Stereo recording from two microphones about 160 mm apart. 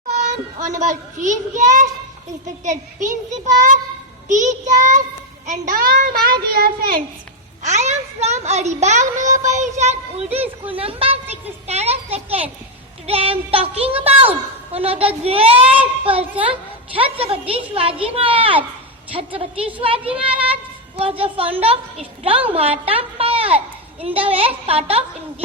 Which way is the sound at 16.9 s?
35° right (ahead or behind).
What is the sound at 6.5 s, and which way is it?
A child's voice, 70° right (ahead or behind).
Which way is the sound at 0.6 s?
55° right (ahead or behind).